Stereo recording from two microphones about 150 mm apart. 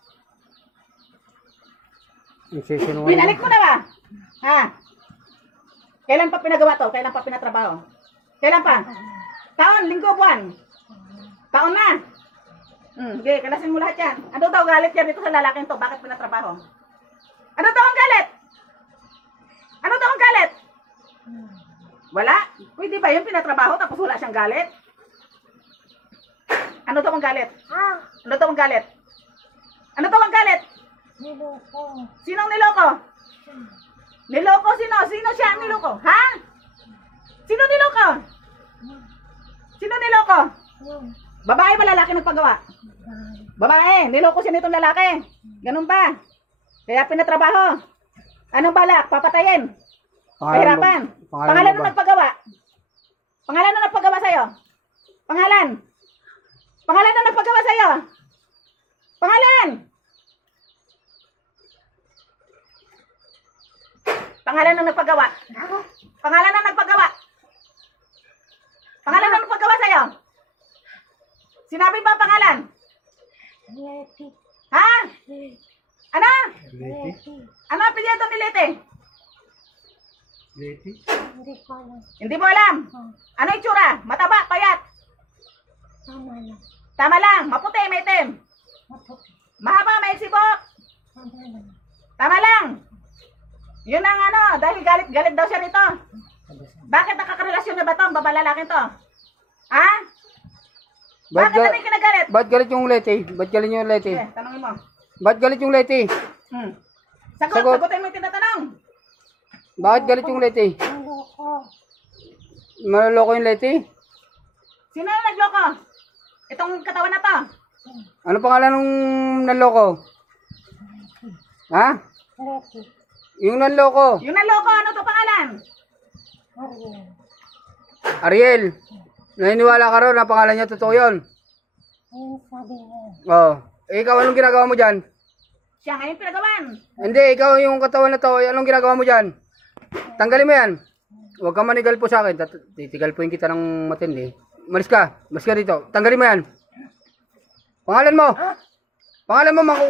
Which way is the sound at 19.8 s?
5° right (ahead or behind).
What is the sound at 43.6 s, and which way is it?
A woman's voice, 35° left (ahead or behind).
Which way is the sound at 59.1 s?
25° left (ahead or behind).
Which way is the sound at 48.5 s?
25° left (ahead or behind).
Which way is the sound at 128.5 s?
Centre (ahead or behind).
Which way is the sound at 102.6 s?
5° left (ahead or behind).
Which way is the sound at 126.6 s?
20° left (ahead or behind).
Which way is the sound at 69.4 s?
10° right (ahead or behind).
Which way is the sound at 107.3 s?
10° right (ahead or behind).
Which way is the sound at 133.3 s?
Centre (ahead or behind).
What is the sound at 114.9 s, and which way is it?
A woman's voice, 10° right (ahead or behind).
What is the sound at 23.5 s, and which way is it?
Speech, 5° right (ahead or behind).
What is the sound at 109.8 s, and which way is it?
Speech, 10° left (ahead or behind).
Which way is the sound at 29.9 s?
Centre (ahead or behind).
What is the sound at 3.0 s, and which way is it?
A woman's voice, 35° left (ahead or behind).